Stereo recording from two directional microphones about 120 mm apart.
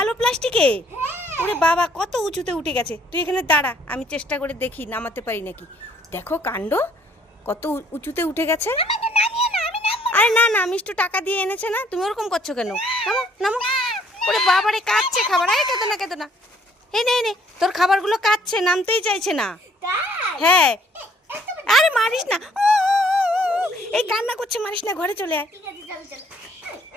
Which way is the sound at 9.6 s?
55° left (ahead or behind).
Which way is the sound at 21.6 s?
Centre (ahead or behind).